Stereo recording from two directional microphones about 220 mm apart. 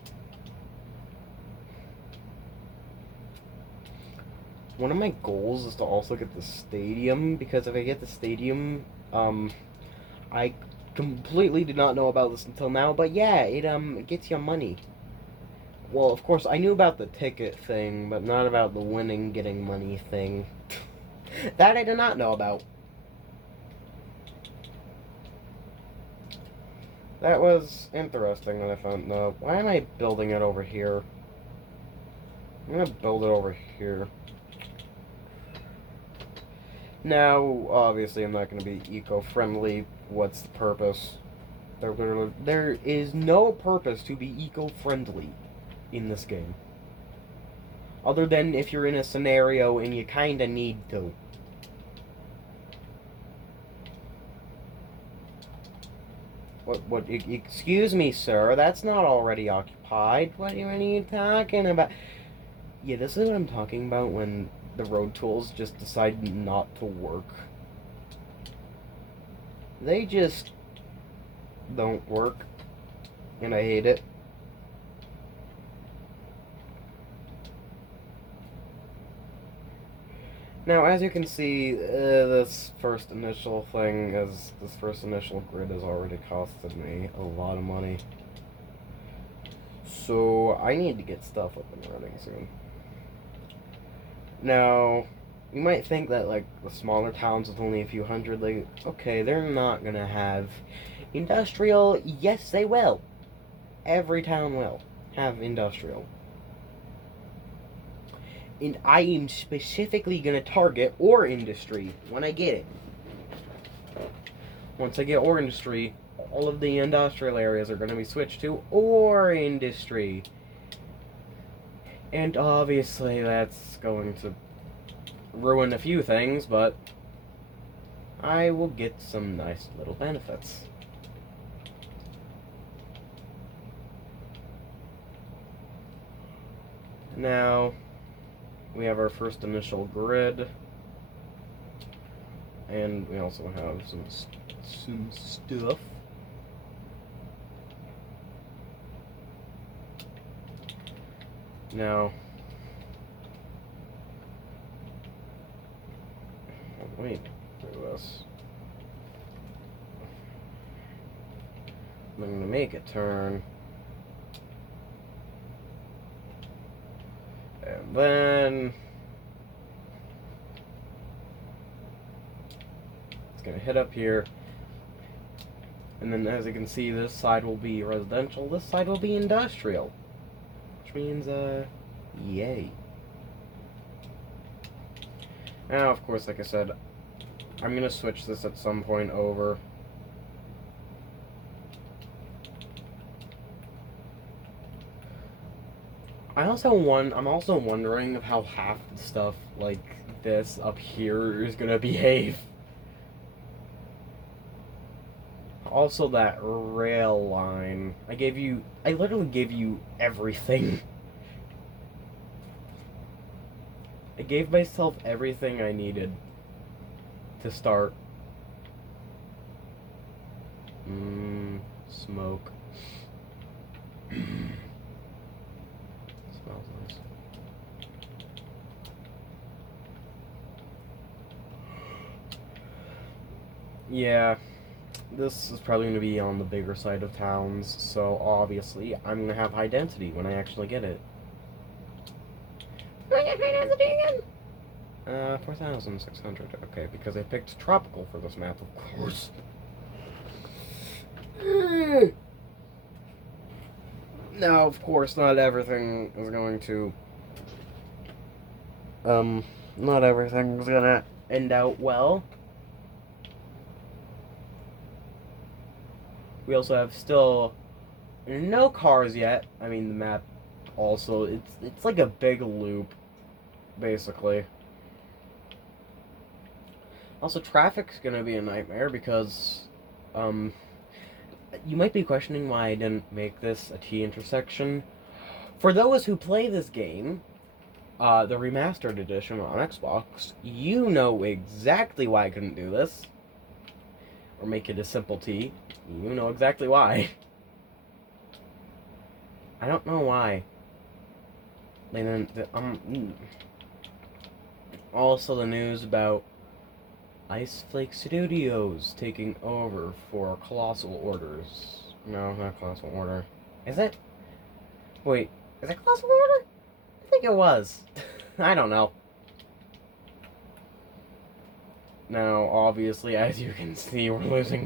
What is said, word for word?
One of my goals is to also get the stadium, because if I get the stadium, um, I completely did not know about this until now, but yeah, it, um, it gets you money. Well, of course, I knew about the ticket thing, but not about the winning, getting money thing. That I did not know about. That was interesting that I found out. Why am I building it over here? I'm gonna build it over here. Now, obviously, I'm not gonna be eco-friendly. What's the purpose? There, there, there is no purpose to be eco-friendly in this game. Other than if you're in a scenario and you kinda need to. What, what, excuse me, sir, that's not already occupied. What, what are you talking about? Yeah, this is what I'm talking about when the road tools just decide not to work. They just don't work, and I hate it. Now, as you can see, uh, this first initial thing, is this first initial grid has already costed me a lot of money. So, I need to get stuff up and running soon. Now, you might think that, like, the smaller towns with only a few hundred, like, okay, they're not gonna have industrial. Yes, they will. Every town will have industrial. And I am specifically going to target ore industry when I get it. Once I get ore industry, all of the industrial areas are going to be switched to ore industry. And obviously that's going to ruin a few things, but I will get some nice little benefits. Now, we have our first initial grid, and we also have some some stuff. Now, wait, look at this. I'm going to make it turn. And then It's going to hit up here. And then as you can see, this side will be residential, this side will be industrial. Which means, uh, yay. Now, of course, like I said, I'm going to switch this at some point over. I also want, I'm also wondering of how half the stuff like this up here is going to behave. Also, that rail line. I gave you, I literally gave you everything. I gave myself everything I needed to start. Mmm, smoke. Smells nice. Yeah, this is probably going to be on the bigger side of towns, so obviously I'm going to have high density when I actually get it. Do I get high density again? Uh, four thousand six hundred. Okay, because I picked tropical for this map, of course. Now, of course, not everything is going to... Um, not everything is going to end out well. We also have still no cars yet. I mean, the map also, it's it's like a big loop, basically. Also, traffic's gonna be a nightmare because, um, you might be questioning why I didn't make this a T intersection. For those who play this game, uh, the remastered edition on Xbox, you know exactly why I couldn't do this. Or make it a simple T. You know exactly why. I don't know why. They didn't, um, also the news about Ice Flake Studios taking over for Colossal Orders. No, not Colossal Order. Is it? Wait, is it Colossal Order? I think it was. I don't know. Now, obviously, as you can see, we're losing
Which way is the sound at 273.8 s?
40° right (ahead or behind).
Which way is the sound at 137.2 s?
45° right (ahead or behind).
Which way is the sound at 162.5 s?
45° right (ahead or behind).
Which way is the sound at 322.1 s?
45° right (ahead or behind).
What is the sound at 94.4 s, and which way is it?
Speech, 40° right (ahead or behind).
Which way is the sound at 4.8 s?
45° right (ahead or behind).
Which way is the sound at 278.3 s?
45° right (ahead or behind).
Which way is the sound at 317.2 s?
45° right (ahead or behind).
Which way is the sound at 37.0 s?
40° right (ahead or behind).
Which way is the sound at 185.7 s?
45° right (ahead or behind).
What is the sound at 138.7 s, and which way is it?
Speech, 45° right (ahead or behind).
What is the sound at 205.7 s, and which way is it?
Speech, 45° right (ahead or behind).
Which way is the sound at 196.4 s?
40° right (ahead or behind).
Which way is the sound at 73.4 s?
40° right (ahead or behind).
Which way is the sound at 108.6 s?
35° right (ahead or behind).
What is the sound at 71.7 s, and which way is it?
Speech, 40° right (ahead or behind).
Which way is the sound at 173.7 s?
45° right (ahead or behind).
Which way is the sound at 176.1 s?
40° right (ahead or behind).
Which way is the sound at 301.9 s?
45° right (ahead or behind).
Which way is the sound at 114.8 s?
45° right (ahead or behind).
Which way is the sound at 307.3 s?
40° right (ahead or behind).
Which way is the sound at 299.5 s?
45° right (ahead or behind).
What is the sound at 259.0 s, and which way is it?
Speech, 35° right (ahead or behind).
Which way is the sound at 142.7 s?
45° right (ahead or behind).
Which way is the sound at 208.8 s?
45° right (ahead or behind).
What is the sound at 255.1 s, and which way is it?
Speech, 45° right (ahead or behind).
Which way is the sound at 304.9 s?
40° right (ahead or behind).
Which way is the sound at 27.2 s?
40° right (ahead or behind).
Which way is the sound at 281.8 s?
40° right (ahead or behind).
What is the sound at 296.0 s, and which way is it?
Speech, 45° right (ahead or behind).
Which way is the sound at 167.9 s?
40° right (ahead or behind).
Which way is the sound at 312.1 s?
45° right (ahead or behind).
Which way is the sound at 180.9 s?
45° right (ahead or behind).